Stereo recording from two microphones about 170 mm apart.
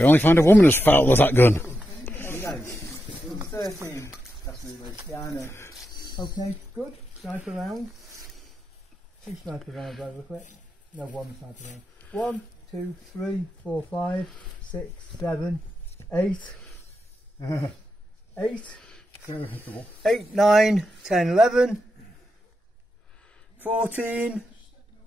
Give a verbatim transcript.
I only find a woman as foul as that gun. thirteen. Yeah, I know. Okay, good. Sniper round. Two sniper rounds over quick. No, one sniper round. One, two, three, four, five, six, seven, eight. Eight. Eight, nine, ten, eleven. Fourteen.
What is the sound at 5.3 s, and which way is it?
Speech, 15° left (ahead or behind).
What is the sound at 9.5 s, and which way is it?
Speech, centre (ahead or behind).